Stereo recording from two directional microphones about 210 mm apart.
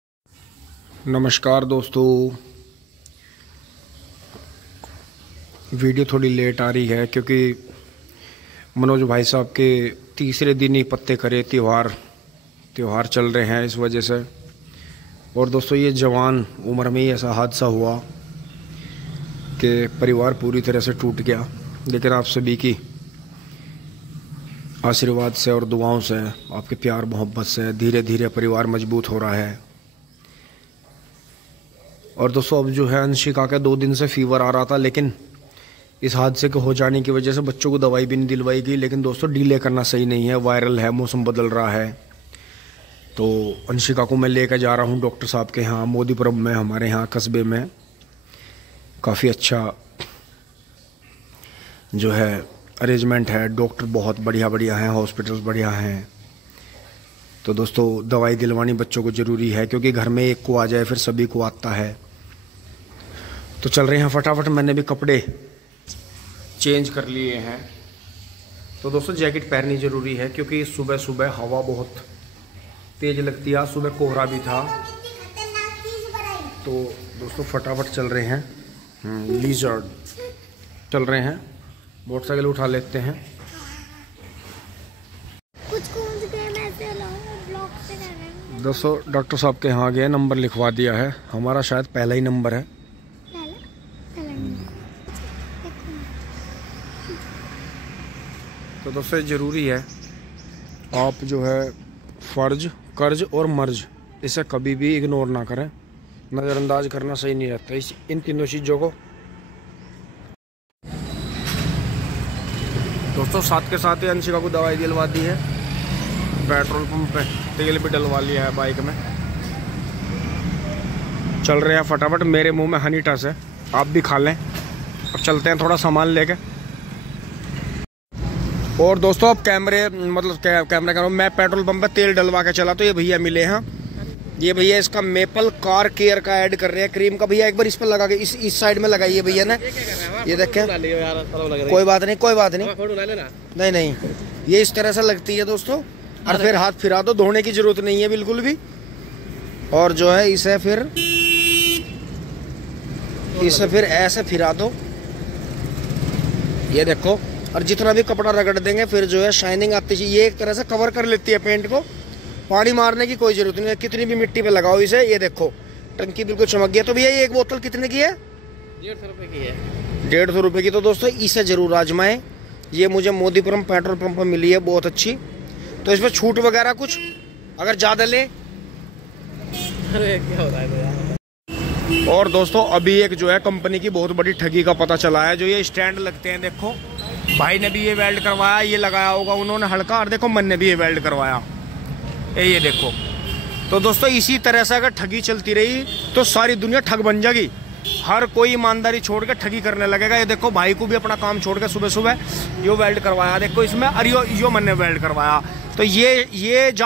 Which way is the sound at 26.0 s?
10° right (ahead or behind).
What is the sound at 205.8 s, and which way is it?
Speech, 10° left (ahead or behind).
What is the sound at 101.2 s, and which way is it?
Speech, 5° left (ahead or behind).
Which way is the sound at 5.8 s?
10° right (ahead or behind).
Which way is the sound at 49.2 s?
Centre (ahead or behind).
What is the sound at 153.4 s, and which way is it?
A man's voice, 10° left (ahead or behind).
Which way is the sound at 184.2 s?
5° right (ahead or behind).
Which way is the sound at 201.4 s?
5° left (ahead or behind).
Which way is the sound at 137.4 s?
15° left (ahead or behind).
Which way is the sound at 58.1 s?
10° right (ahead or behind).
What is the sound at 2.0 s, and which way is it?
Speech, 30° right (ahead or behind).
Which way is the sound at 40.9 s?
25° right (ahead or behind).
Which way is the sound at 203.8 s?
10° left (ahead or behind).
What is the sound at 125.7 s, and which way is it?
Speech, 20° right (ahead or behind).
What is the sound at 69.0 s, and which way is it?
Speech, 5° right (ahead or behind).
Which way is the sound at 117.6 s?
5° right (ahead or behind).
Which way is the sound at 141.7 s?
5° left (ahead or behind).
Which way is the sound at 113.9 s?
Centre (ahead or behind).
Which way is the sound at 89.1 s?
Centre (ahead or behind).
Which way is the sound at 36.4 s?
10° right (ahead or behind).